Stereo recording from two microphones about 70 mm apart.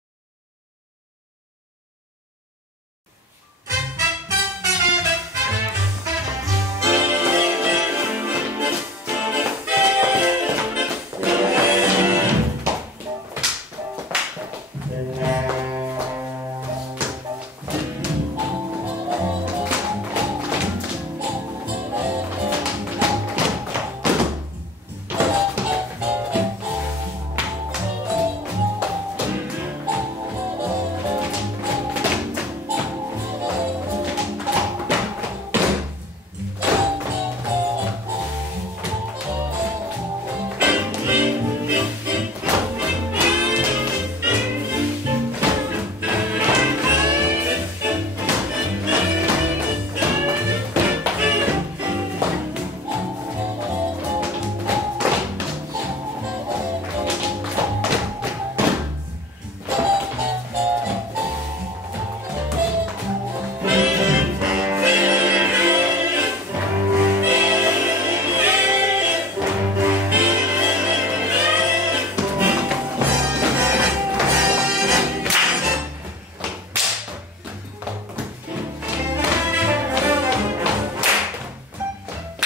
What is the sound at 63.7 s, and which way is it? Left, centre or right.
Music, right.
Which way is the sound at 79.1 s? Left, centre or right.
Right.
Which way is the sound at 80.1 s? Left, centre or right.
Right.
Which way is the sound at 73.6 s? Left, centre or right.
Right.